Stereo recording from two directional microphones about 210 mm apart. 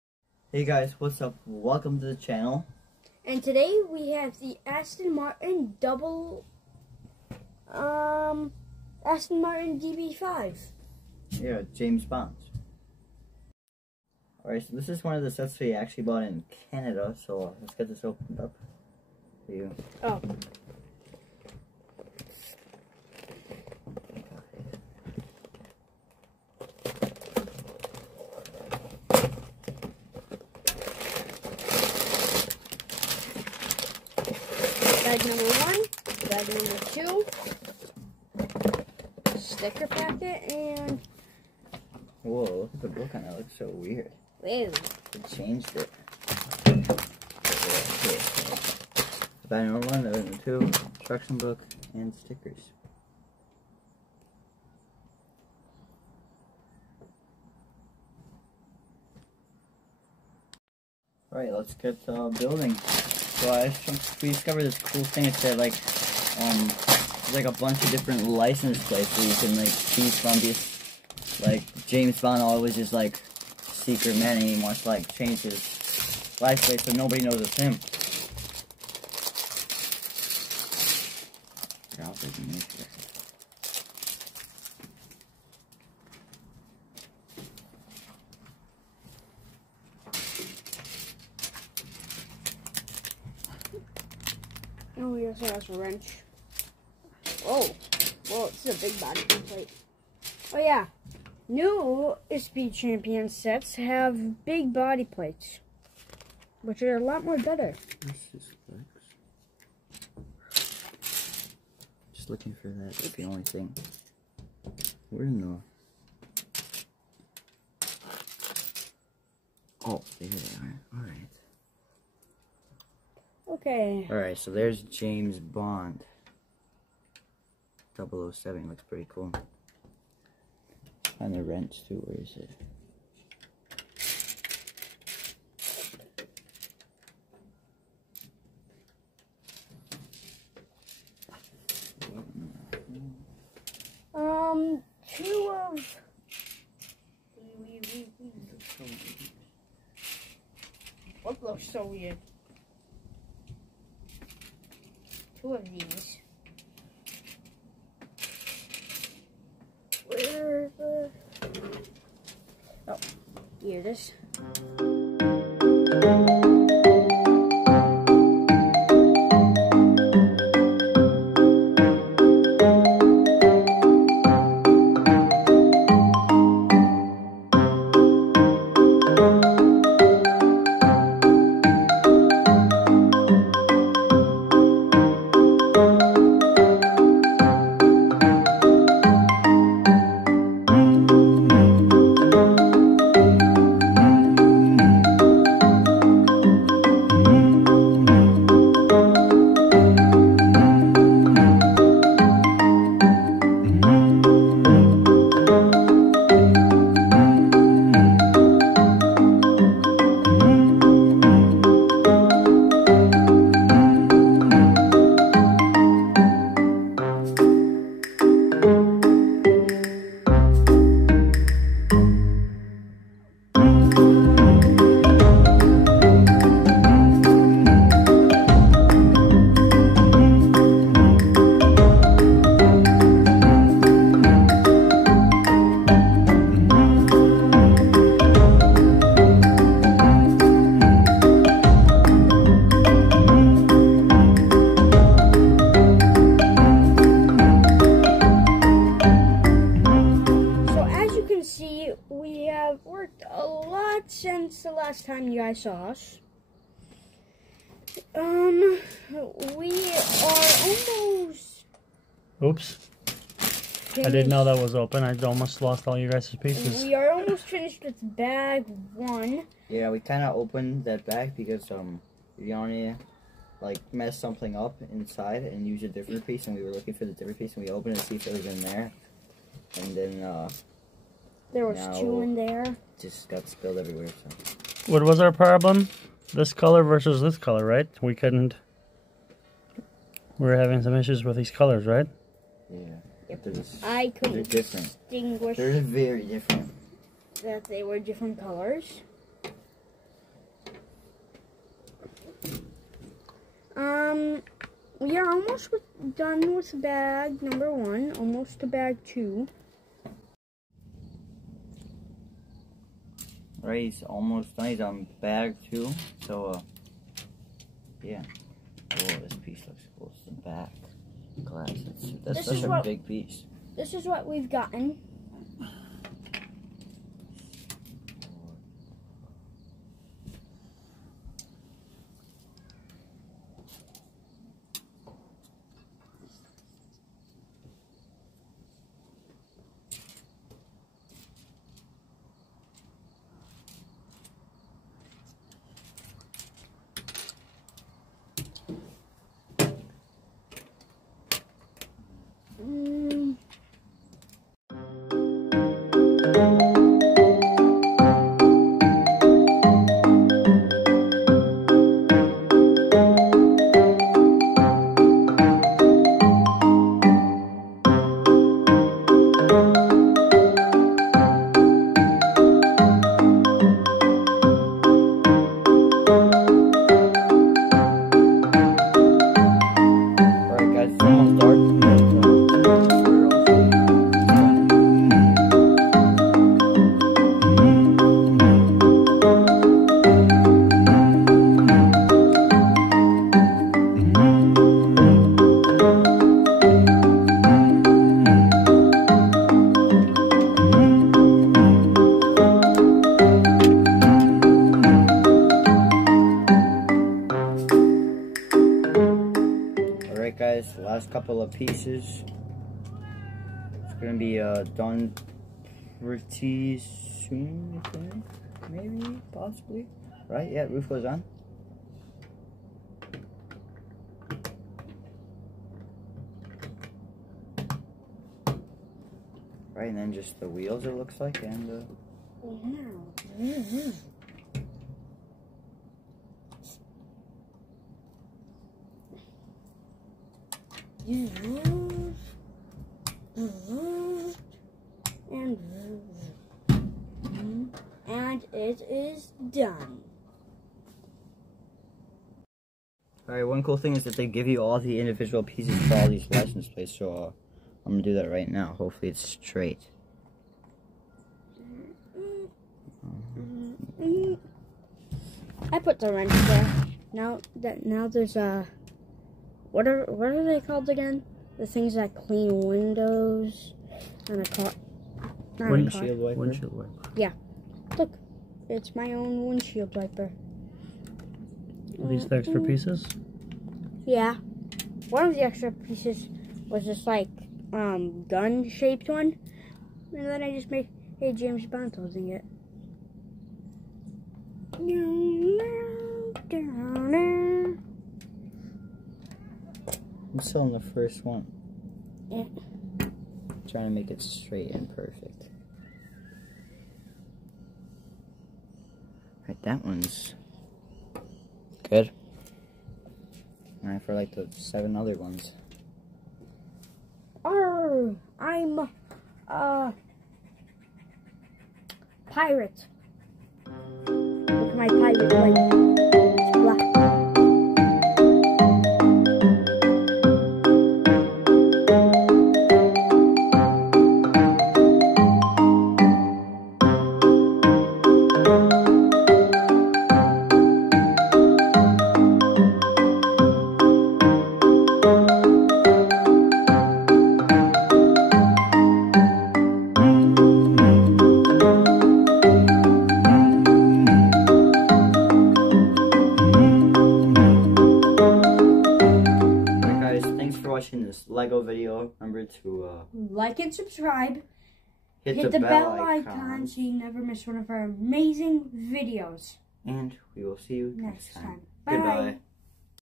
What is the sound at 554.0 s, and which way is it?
Music, 10° left (ahead or behind).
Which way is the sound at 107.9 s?
45° left (ahead or behind).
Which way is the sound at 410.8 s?
10° left (ahead or behind).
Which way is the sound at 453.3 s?
10° left (ahead or behind).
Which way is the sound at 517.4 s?
15° right (ahead or behind).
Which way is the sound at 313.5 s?
10° left (ahead or behind).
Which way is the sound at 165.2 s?
15° left (ahead or behind).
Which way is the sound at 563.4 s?
15° right (ahead or behind).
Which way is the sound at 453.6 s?
10° left (ahead or behind).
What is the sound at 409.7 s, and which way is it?
Music, 10° left (ahead or behind).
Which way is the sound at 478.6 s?
15° right (ahead or behind).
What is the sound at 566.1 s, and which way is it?
Speech, 15° right (ahead or behind).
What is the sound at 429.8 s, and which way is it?
Speech, 5° left (ahead or behind).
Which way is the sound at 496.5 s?
10° left (ahead or behind).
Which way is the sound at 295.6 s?
15° left (ahead or behind).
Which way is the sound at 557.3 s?
15° left (ahead or behind).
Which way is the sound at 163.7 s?
25° right (ahead or behind).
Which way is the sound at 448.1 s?
20° right (ahead or behind).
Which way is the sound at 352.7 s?
15° right (ahead or behind).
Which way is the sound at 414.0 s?
10° left (ahead or behind).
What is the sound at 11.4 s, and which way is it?
Speech, 10° left (ahead or behind).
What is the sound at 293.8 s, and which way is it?
Speech, 10° right (ahead or behind).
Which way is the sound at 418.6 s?
5° left (ahead or behind).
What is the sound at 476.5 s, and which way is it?
Speech, 10° right (ahead or behind).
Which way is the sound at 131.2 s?
15° right (ahead or behind).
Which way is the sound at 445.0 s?
20° right (ahead or behind).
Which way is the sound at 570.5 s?
10° left (ahead or behind).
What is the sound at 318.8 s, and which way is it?
Typewriter, 10° right (ahead or behind).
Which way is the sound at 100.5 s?
15° right (ahead or behind).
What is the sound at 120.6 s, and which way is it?
Speech, 10° left (ahead or behind).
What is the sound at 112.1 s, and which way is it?
Speech, 15° left (ahead or behind).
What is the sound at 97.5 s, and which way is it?
Speech, 5° right (ahead or behind).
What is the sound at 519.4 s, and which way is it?
Dog, 15° right (ahead or behind).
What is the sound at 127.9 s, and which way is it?
Speech, 5° left (ahead or behind).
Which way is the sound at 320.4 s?
Centre (ahead or behind).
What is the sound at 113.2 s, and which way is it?
Speech, 20° left (ahead or behind).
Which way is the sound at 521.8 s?
Centre (ahead or behind).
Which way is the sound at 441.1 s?
20° right (ahead or behind).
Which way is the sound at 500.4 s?
40° left (ahead or behind).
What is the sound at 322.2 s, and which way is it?
Speech, centre (ahead or behind).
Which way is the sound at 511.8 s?
5° right (ahead or behind).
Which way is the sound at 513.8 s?
10° left (ahead or behind).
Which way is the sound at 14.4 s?
10° left (ahead or behind).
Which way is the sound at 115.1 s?
15° left (ahead or behind).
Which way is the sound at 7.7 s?
10° right (ahead or behind).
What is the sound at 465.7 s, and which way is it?
Speech, 20° right (ahead or behind).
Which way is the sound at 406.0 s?
10° left (ahead or behind).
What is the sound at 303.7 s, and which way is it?
Speech, 15° right (ahead or behind).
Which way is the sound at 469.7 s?
15° right (ahead or behind).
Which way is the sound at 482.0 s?
10° right (ahead or behind).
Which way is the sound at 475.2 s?
10° right (ahead or behind).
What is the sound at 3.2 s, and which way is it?
A woman's voice, 15° right (ahead or behind).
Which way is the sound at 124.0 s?
Centre (ahead or behind).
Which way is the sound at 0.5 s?
10° left (ahead or behind).